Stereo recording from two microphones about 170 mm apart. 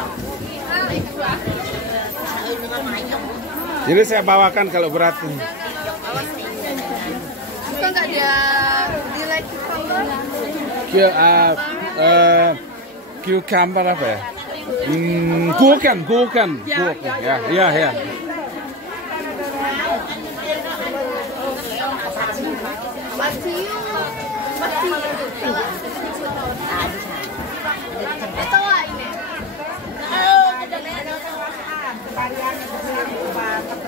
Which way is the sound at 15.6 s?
55° right (ahead or behind).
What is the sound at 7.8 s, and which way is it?
Speech, 20° right (ahead or behind).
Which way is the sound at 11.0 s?
60° right (ahead or behind).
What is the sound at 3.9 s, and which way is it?
Speech, 50° right (ahead or behind).